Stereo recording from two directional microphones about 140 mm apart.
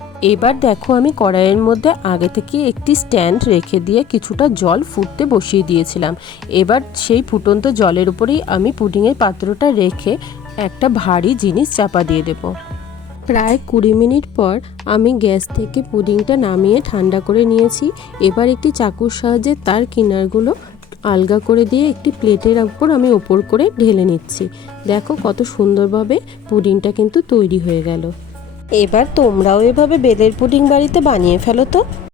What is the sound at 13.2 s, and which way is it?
Speech, 60° left (ahead or behind).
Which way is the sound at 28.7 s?
60° left (ahead or behind).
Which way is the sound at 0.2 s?
50° left (ahead or behind).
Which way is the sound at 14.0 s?
40° left (ahead or behind).